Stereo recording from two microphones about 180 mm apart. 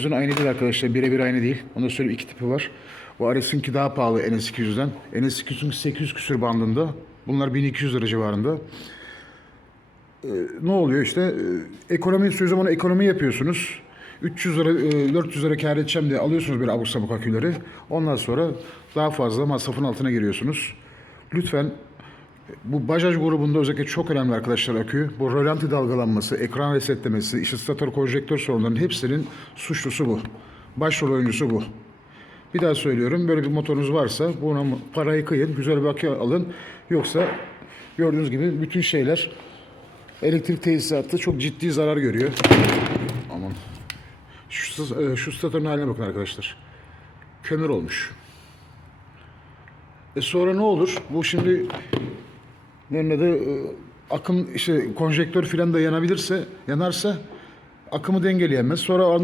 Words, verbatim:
Aynı değil arkadaşlar, birebir aynı değil. Ondan sonra iki tipi var. O R S'inki daha pahalı N S iki yüz'den. N S iki yüz'ün sekiz yüz küsür bandında. Bunlar bin iki yüz lira civarında. Ee, ne oluyor işte? Ee, ekonomi, söz zamanı ekonomi yapıyorsunuz. üç yüz lira, dört yüz lira kâr edeceğim diye alıyorsunuz böyle abuk sabuk aküleri. Ondan sonra daha fazla masrafın altına giriyorsunuz. Lütfen bu Bajaj grubunda özellikle çok önemli arkadaşlar akü. Bu rölanti dalgalanması, ekran resetlemesi, işte stator konjektör sorunlarının hepsinin suçlusu bu. Başrol oyuncusu bu. Bir daha söylüyorum, böyle bir motorunuz varsa buna parayı kıyın, güzel bir akü alın. Yoksa gördüğünüz gibi bütün şeyler, elektrik tesisatı çok ciddi zarar görüyor. Aman. Şu, şu statorun haline bakın arkadaşlar. Kömür olmuş. E sonra ne olur? Bu şimdi yerine de akım işte konjektör filan da yanabilirse, yanarsa akımı dengeleyemez. Sonra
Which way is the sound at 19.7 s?
5° left (ahead or behind).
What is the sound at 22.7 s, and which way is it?
A man's voice, 5° left (ahead or behind).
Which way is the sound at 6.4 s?
10° left (ahead or behind).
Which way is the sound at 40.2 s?
20° left (ahead or behind).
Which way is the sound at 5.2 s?
25° left (ahead or behind).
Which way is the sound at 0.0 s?
10° left (ahead or behind).